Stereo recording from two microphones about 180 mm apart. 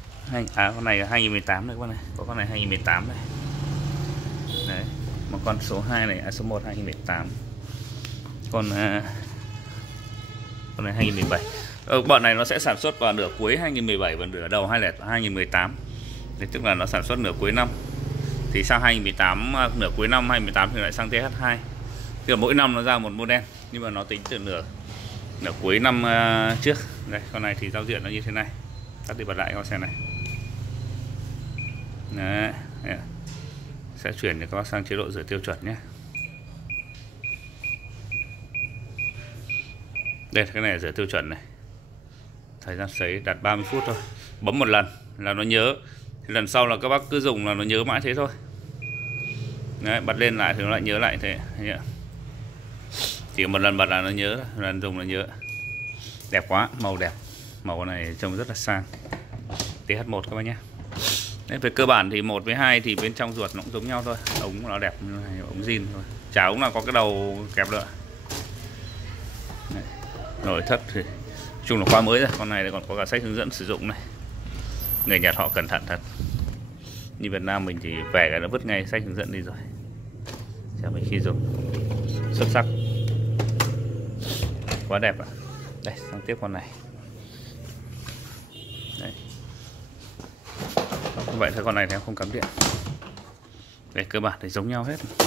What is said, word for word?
Hai, à con này là hai nghìn mười tám này các bạn này, có con này hai nghìn mười tám này. Đấy, một con số hai này, à, số một hai nghìn mười tám. Con à, con này hai nghìn mười bảy. Ờ, bọn này nó sẽ sản xuất vào nửa cuối hai nghìn mười bảy và nửa đầu hai nghìn mười tám. Đấy, tức là nó sản xuất nửa cuối năm. Thì sau hai nghìn mười tám, nửa cuối năm hai nghìn mười tám thì lại sang T H hai. Tức là mỗi năm nó ra một model, nhưng mà nó tính từ nửa nửa cuối năm uh, trước. Đây, con này thì giao diện nó như thế này. Tắt đi bật lại con xe này. Đấy, sẽ chuyển để các bác sang chế độ rửa tiêu chuẩn nhé. Đây, cái này là rửa tiêu chuẩn này. Thời gian sấy đặt ba mươi phút thôi. Bấm một lần là nó nhớ. Thì lần sau là các bác cứ dùng là nó nhớ mãi thế thôi. Đấy, bật lên lại thì nó lại nhớ lại thế. Chỉ một lần bật là nó nhớ, lần dùng là nhớ. Đẹp quá, màu đẹp. Màu này trông rất là sang. T H một các bác nhé. Đấy, về cơ bản thì một với hai thì bên trong ruột nó cũng giống nhau thôi. Ống nó đẹp như này, ống zin thôi. Chả ống nào có cái đầu kẹp nữa. Đấy, nội thất thì chung là khoa mới rồi. Con này còn có cả sách hướng dẫn sử dụng này. Người Nhật họ cẩn thận thật. Như Việt Nam mình thì về cái nó vứt ngay sách hướng dẫn đi rồi. Chả mấy khi dùng. Xuất sắc. Quá đẹp ạ. Đây, sang tiếp con này. Đấy. Vậy thôi, con này thì em không cắm điện. Về cơ bản thì giống nhau hết.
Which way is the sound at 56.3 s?
10° left (ahead or behind).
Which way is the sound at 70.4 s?
10° left (ahead or behind).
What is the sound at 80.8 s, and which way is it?
Speech, 5° right (ahead or behind).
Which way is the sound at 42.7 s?
Centre (ahead or behind).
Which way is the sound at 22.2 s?
20° right (ahead or behind).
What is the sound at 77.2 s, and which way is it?
Speech, 5° left (ahead or behind).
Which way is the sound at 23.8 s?
15° right (ahead or behind).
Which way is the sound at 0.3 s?
10° left (ahead or behind).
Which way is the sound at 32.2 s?
Centre (ahead or behind).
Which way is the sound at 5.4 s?
15° left (ahead or behind).